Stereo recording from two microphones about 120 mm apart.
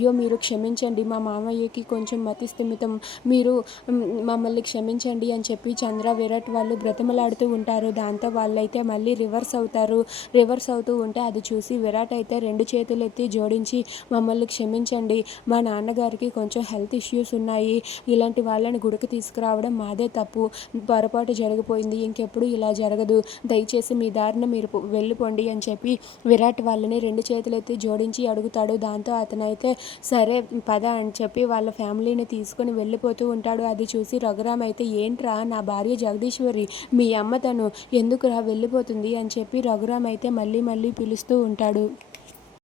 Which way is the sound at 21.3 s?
50° left (ahead or behind).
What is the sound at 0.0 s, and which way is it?
Speech, 45° left (ahead or behind).